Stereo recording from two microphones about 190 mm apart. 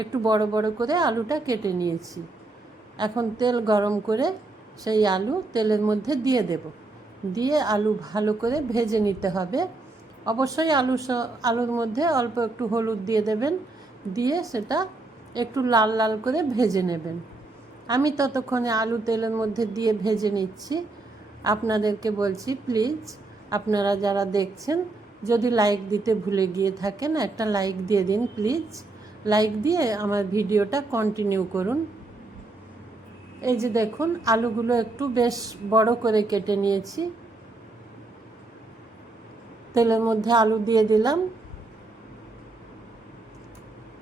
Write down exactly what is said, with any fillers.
একটু বড় বড় করে আলুটা কেটে নিয়েছি। এখন তেল গরম করে সেই আলু তেলের মধ্যে দিয়ে দেব। দিয়ে আলু ভালো করে ভেজে নিতে হবে। অবশ্যই আলু আলুর মধ্যে অল্প একটু হলুদ দিয়ে দেবেন, দিয়ে সেটা একটু লাল লাল করে ভেজে নেবেন। আমি ততক্ষণে আলু তেলের মধ্যে দিয়ে ভেজে নিচ্ছি। আপনাদেরকে বলছি, প্লিজ আপনারা যারা দেখছেন যদি লাইক দিতে ভুলে গিয়ে থাকেন একটা লাইক দিয়ে দিন প্লিজ। লাইক দিয়ে আমার ভিডিওটা কন্টিনিউ করুন। এই যে দেখুন আলুগুলো একটু বেশ বড় করে কেটে নিয়েছি। তেলের মধ্যে আলু দিয়ে দিলাম।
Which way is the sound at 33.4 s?
15° right (ahead or behind).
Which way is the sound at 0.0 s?
20° right (ahead or behind).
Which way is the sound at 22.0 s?
15° right (ahead or behind).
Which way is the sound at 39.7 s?
15° right (ahead or behind).